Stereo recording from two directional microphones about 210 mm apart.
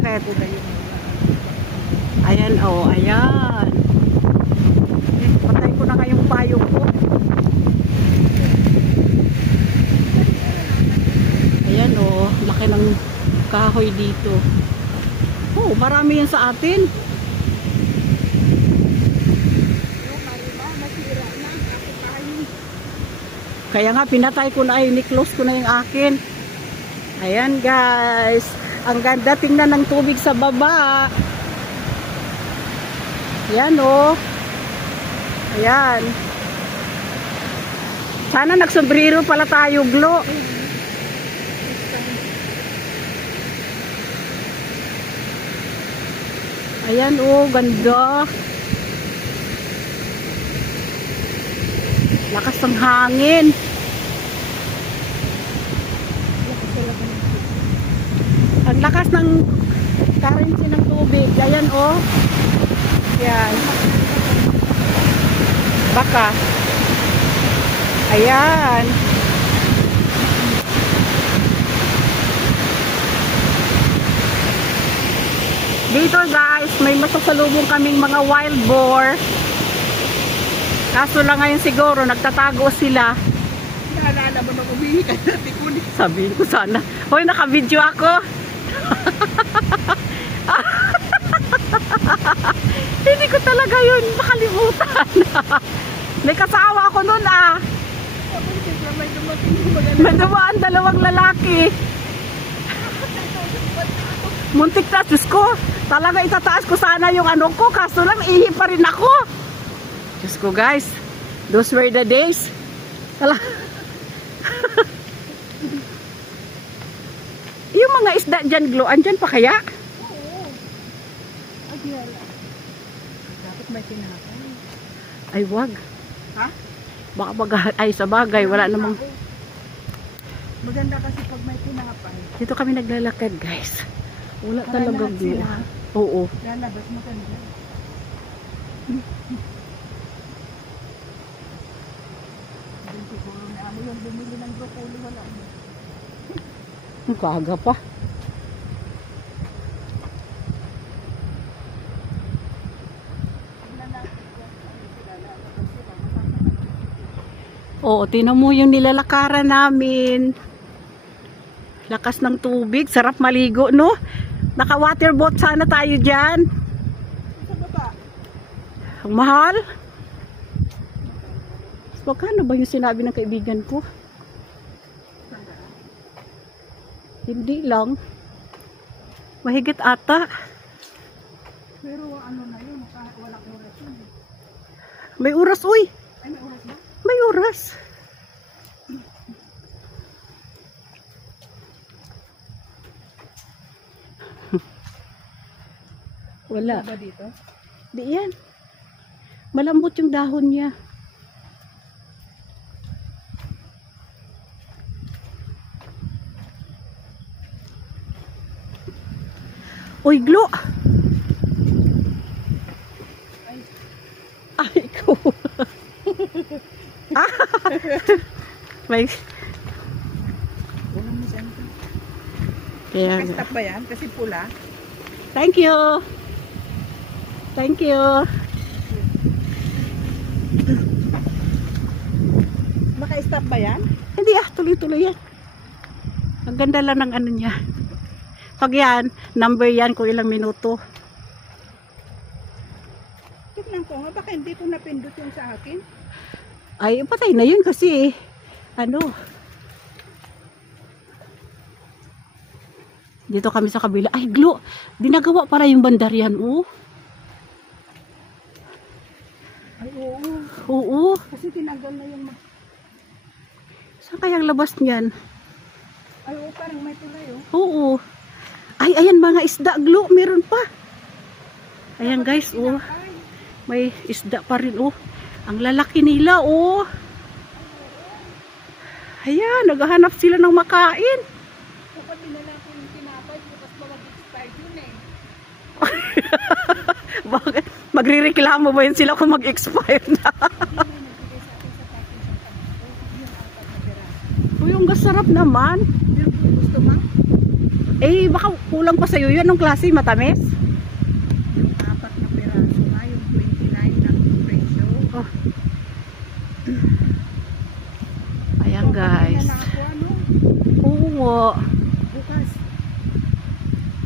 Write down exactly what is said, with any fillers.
Pwede na yung ayan o, oh, ayan. Eh, patay ko na kayong payong ko. Ayan o, oh, laki ng kahoy dito. Oh, marami yan sa atin. Kaya nga pinatay ko na, ay ni-close ko na yung akin. Ayan guys, ang ganda tingnan ng tubig sa baba. Ayan o. Ayan. Sana nagsombrero pala tayo, Glo. Ayan o, ganda. Lakas ng hangin. Ang lakas ng currency ng tubig. Ayan o. Ayan. Baka. Ayan. Dito guys, may masasalubong kaming mga wild boar. Kaso lang ngayon siguro, nagtatago sila. Naalala mo na umihi ka na, tikunin. Sabihin ko sana. Hoy, naka-video ako. Hindi ko talaga yun makalimutan. May kasawa ako nun ah. May dumaan dalawang lalaki. Muntik na, Diyos ko. Talaga itataas ko sana yung ano ko. Kaso lang, ihi pa rin ako. Diyos ko guys, those were the days. Yung mga isda dyan, Glo, andyan pa kaya? Oo. Dapat may tinapay. Ay, wag. Ha? Baka mag- ay, sa bagay, wala namang... Maganda kasi pag may tinapay. Dito kami naglalakad, guys. Wala talaga, Glo. Oo. Lalabas mo kanila. Yung bumili ng broccoli, wala mo. Ang kaga pa. Oo, tinan mo yung nilalakaran namin. Lakas ng tubig, sarap maligo, no? Naka waterboat sana tayo dyan. Ang mahal. Magkano ba yung sinabi ng kaibigan ko? Hindi lang. Mahigit ata. Pero ano na yun, walang oras yun. May oras, uy! Ay, may oras ba? May oras. Wala. Ba dito? Di yan. Malambot yung dahon niya. Uy, Glo! Ay, ay ko. Ah! May... Walang misyan ko. Kaya... Nakastop ba yan? Kasi pula. Thank you! Thank you! Naka-stop ba yan? Hindi ah, tuloy-tuloy yan. Ang ganda lang ng ano niya. Pag yan, number yan kung ilang minuto. Tignan ko nga, baka hindi ko napindot yung sa akin. Ay, patay na yun kasi, ano. Dito kami sa kabila. Ay, Glo, dinagawa para yung bandar yan, oh. Ay, oo. Oo. Kasi tinagal na yung... Saan kayang labas niyan? Ay, oo, parang may tulay, oh. Oo. Ay, ayan mga isda, Glo, meron pa. Ayan guys, oh. May isda pa rin, oh. Ang lalaki nila, oh. Ayan, naghahanap sila ng makain. Kapag dinala ko yung tinapay, bukas pa mag-expire yun eh. Bakit? Magre-reklamo ba yun sila kung mag-expire na? Uy, yung gasarap naman. Gusto mo? Eh, baka kulang pa sa'yo yun. Anong klase? Matamis? Yung apat na peraso nga, yung twenty-nine ng presyo. Oh. Ayan guys. Oo. Bukas.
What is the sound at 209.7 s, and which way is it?
Speech, 10° left (ahead or behind).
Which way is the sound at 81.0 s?
Centre (ahead or behind).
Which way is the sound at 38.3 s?
10° left (ahead or behind).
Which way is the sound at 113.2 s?
15° right (ahead or behind).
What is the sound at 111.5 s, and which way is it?
Speech, 20° right (ahead or behind).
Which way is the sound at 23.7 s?
30° right (ahead or behind).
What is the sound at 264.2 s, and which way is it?
Speech, 15° left (ahead or behind).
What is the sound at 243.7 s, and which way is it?
Speech, 35° left (ahead or behind).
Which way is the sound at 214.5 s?
20° left (ahead or behind).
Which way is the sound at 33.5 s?
15° left (ahead or behind).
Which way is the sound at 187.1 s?
15° left (ahead or behind).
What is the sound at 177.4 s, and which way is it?
Speech, 20° left (ahead or behind).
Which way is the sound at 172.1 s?
20° left (ahead or behind).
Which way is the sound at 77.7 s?
5° left (ahead or behind).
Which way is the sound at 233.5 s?
35° left (ahead or behind).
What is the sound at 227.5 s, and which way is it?
Speech, 30° left (ahead or behind).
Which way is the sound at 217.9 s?
15° left (ahead or behind).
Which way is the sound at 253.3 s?
20° left (ahead or behind).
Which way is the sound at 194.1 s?
20° left (ahead or behind).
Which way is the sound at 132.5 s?
10° left (ahead or behind).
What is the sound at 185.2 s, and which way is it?
Speech, 15° left (ahead or behind).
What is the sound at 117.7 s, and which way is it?
Speech, 15° left (ahead or behind).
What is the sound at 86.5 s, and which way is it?
Speech, 5° left (ahead or behind).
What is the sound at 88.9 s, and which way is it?
Vehicle, 5° left (ahead or behind).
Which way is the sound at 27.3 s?
5° left (ahead or behind).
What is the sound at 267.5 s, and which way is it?
A woman's voice, 20° left (ahead or behind).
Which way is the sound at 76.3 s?
10° left (ahead or behind).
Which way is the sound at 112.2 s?
25° right (ahead or behind).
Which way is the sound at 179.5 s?
10° left (ahead or behind).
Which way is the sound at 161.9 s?
5° left (ahead or behind).